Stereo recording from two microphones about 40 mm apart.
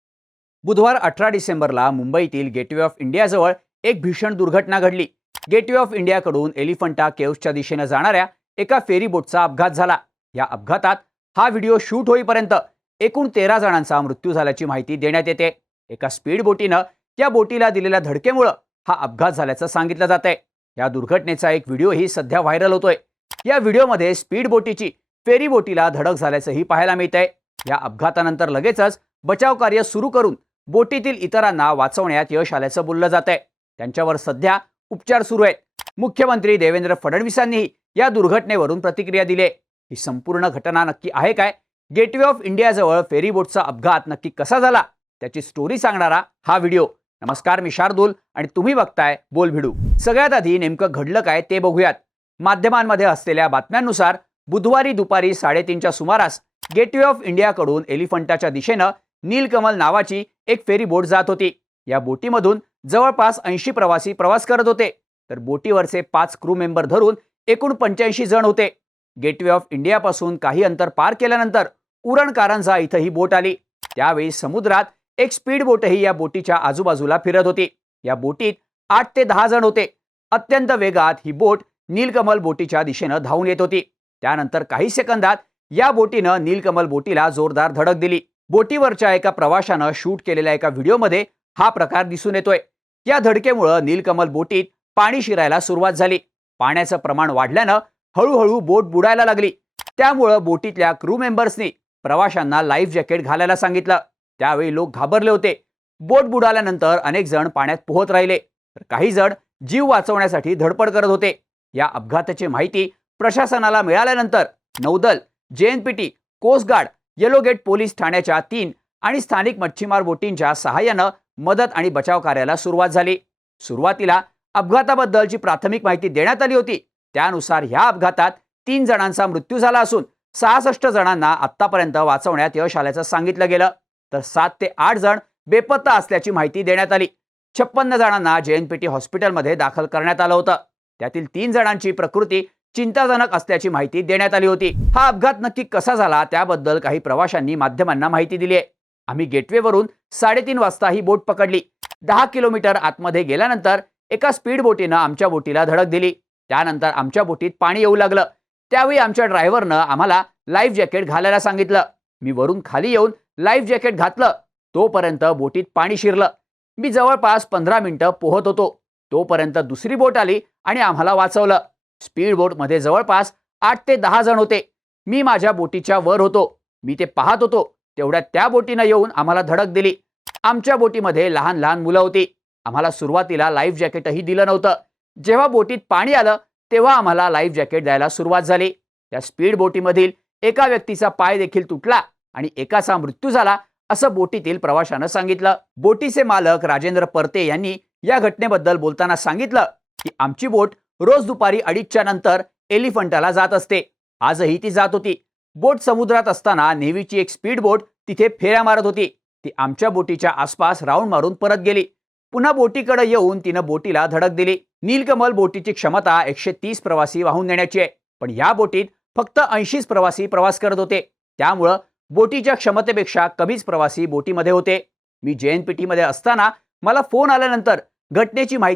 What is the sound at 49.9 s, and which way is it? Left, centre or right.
Speech, centre.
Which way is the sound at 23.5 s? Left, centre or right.
Centre.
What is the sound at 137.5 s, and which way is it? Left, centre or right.
Speech, centre.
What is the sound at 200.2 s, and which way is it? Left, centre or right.
Speech, centre.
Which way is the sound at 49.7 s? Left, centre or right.
Centre.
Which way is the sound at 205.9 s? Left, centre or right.
Centre.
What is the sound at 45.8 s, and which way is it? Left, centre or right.
Speech, centre.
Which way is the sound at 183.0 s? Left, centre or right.
Centre.